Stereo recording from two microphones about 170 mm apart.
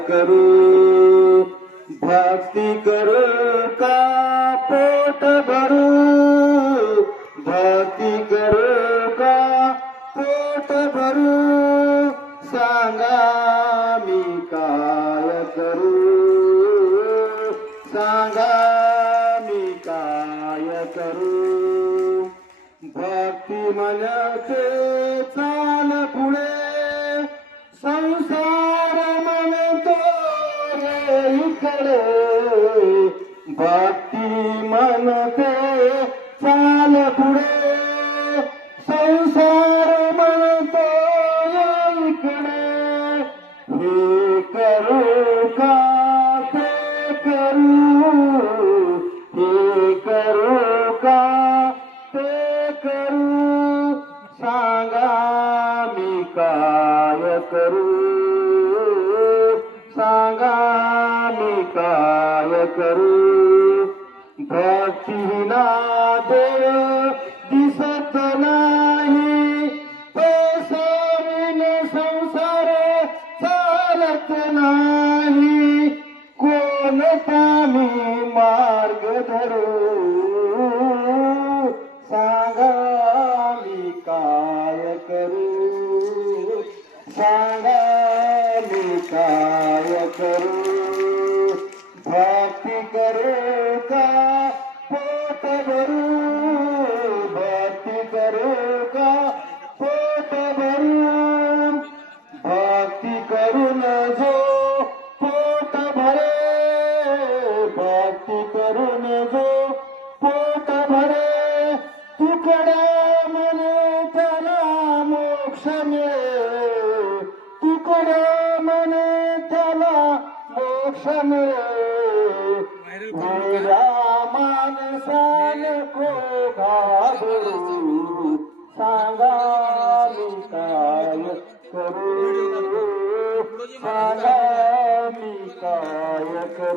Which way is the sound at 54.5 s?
Centre (ahead or behind).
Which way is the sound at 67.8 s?
50° right (ahead or behind).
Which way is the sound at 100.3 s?
50° right (ahead or behind).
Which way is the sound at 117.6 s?
35° right (ahead or behind).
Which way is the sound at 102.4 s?
45° right (ahead or behind).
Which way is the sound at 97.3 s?
45° right (ahead or behind).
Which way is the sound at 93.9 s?
45° right (ahead or behind).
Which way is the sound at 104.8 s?
45° right (ahead or behind).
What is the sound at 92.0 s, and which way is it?
Music, 45° right (ahead or behind).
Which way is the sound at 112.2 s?
50° right (ahead or behind).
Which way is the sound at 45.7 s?
20° right (ahead or behind).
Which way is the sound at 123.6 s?
40° right (ahead or behind).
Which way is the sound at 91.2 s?
35° right (ahead or behind).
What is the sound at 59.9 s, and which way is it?
Mantra, 25° right (ahead or behind).